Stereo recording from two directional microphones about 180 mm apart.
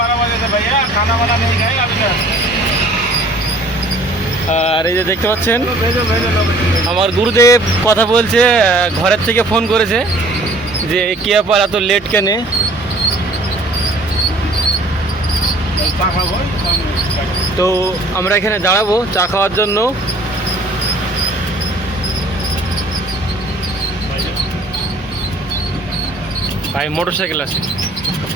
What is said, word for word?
भैया खाना वाना नहीं खाए अभी तक। আর এই যে দেখতে পাচ্ছেন আমার গুরুদেব কথা বলছে, ঘরের থেকে ফোন করেছে যে কি ব্যাপার এত লেট কেনে। তো আমরা এখানে দাঁড়াবো চা খাওয়ার জন্য। ভাই মোটরসাইকেল আছে।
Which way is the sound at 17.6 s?
15° left (ahead or behind).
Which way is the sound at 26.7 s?
5° left (ahead or behind).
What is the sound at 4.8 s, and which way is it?
Speech, 15° left (ahead or behind).